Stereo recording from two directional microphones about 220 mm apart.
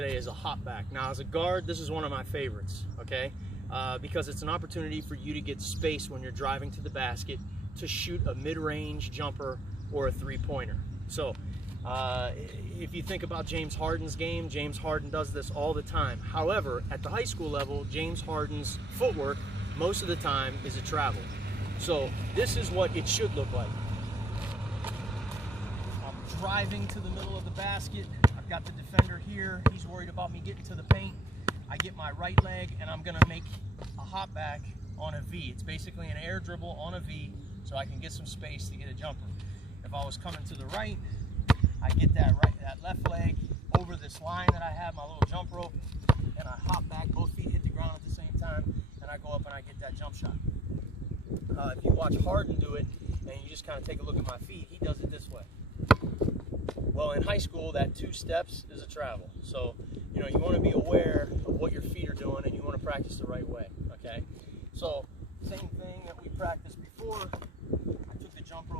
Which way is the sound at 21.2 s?
45° right (ahead or behind).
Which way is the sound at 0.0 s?
Centre (ahead or behind).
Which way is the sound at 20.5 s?
55° right (ahead or behind).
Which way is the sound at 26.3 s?
15° right (ahead or behind).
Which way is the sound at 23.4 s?
20° right (ahead or behind).